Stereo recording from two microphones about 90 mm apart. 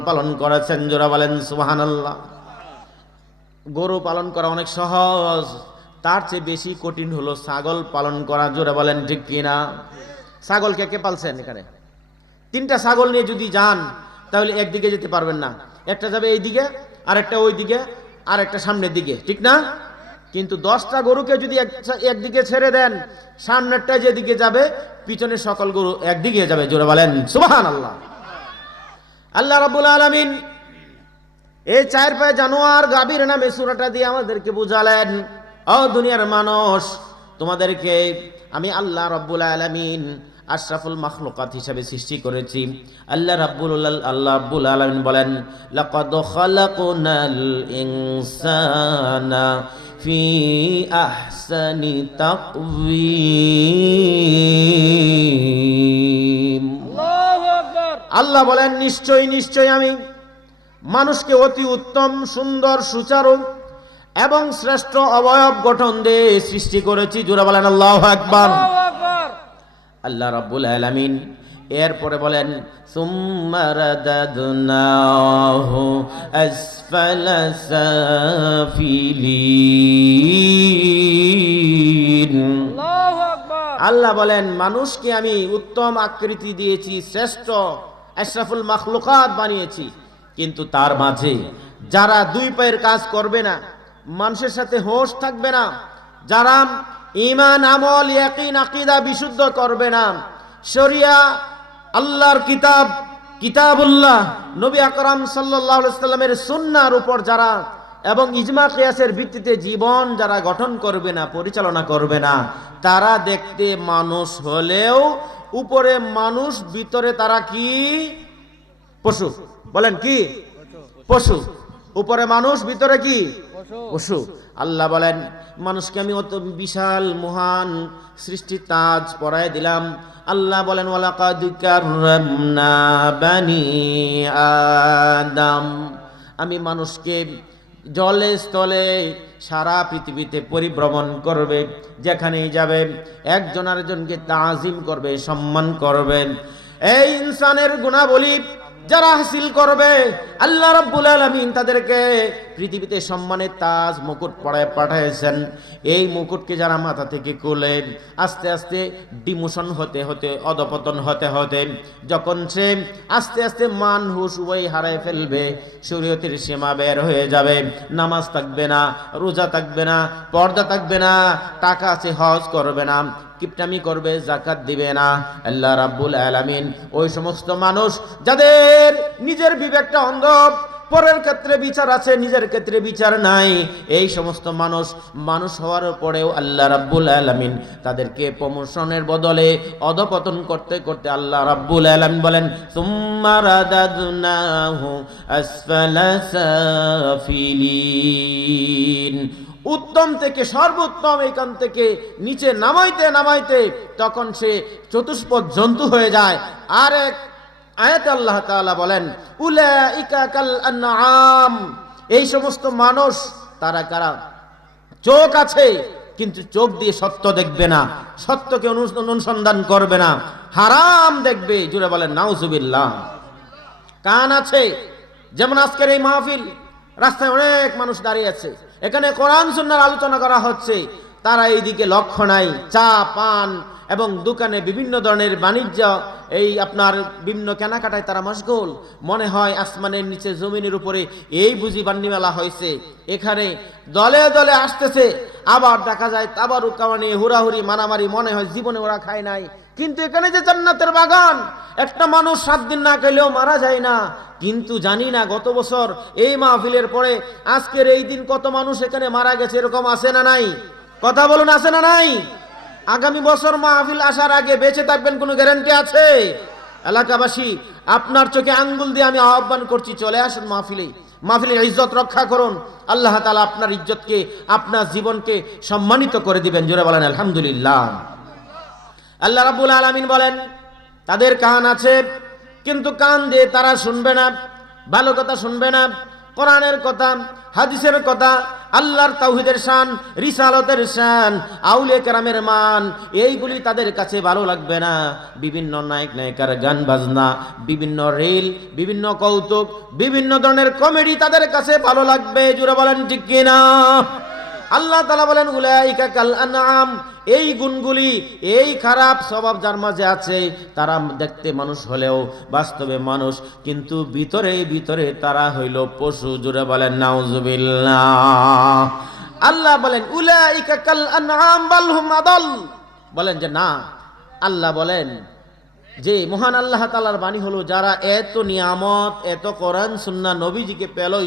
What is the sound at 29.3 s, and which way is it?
A man's voice, 50° left (ahead or behind).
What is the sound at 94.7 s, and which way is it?
A man's voice, 50° left (ahead or behind).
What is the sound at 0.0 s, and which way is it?
A man's voice, 50° left (ahead or behind).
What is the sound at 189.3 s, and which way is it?
A man's voice, 50° left (ahead or behind).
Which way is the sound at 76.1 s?
55° left (ahead or behind).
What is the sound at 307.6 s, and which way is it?
A man's voice, 55° left (ahead or behind).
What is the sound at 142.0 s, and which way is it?
A man's voice, 50° left (ahead or behind).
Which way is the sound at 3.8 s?
45° left (ahead or behind).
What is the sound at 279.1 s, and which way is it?
A man's voice, 55° left (ahead or behind).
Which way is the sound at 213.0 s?
50° left (ahead or behind).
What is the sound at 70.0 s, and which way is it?
Music, 50° left (ahead or behind).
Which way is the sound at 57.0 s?
20° left (ahead or behind).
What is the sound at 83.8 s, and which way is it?
A man's voice, 50° left (ahead or behind).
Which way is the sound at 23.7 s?
50° left (ahead or behind).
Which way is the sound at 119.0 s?
50° left (ahead or behind).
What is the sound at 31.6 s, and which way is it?
A man's voice, 35° left (ahead or behind).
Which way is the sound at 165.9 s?
50° left (ahead or behind).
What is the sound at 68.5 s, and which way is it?
A man's voice, 25° left (ahead or behind).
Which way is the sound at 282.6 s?
55° left (ahead or behind).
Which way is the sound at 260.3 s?
55° left (ahead or behind).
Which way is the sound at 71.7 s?
50° left (ahead or behind).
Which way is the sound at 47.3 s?
50° left (ahead or behind).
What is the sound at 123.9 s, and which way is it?
A man's voice, 35° left (ahead or behind).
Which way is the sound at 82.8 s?
20° left (ahead or behind).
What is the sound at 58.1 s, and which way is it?
Music, 50° left (ahead or behind).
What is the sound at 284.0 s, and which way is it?
A man's voice, 50° left (ahead or behind).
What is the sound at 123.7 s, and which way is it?
Speech, 20° left (ahead or behind).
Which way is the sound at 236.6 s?
55° left (ahead or behind).